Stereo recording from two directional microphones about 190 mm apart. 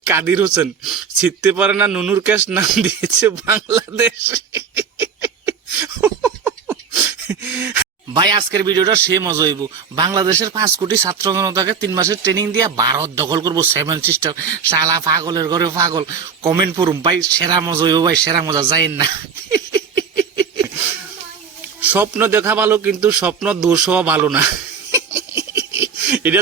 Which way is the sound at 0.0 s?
10° right (ahead or behind).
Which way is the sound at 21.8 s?
10° right (ahead or behind).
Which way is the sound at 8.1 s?
20° right (ahead or behind).